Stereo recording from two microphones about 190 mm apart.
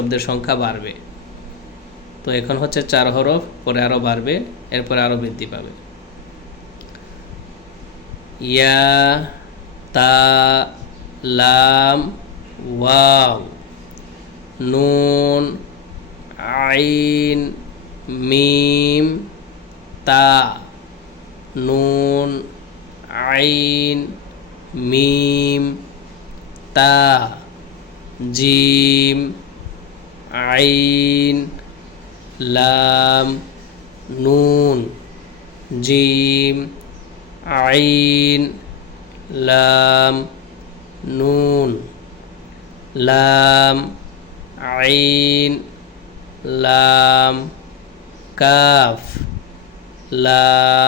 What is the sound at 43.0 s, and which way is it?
Speech, 60° left (ahead or behind).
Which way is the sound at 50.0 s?
55° left (ahead or behind).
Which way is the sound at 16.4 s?
60° left (ahead or behind).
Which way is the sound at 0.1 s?
55° left (ahead or behind).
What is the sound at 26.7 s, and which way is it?
Speech, 60° left (ahead or behind).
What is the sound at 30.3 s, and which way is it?
Speech, 60° left (ahead or behind).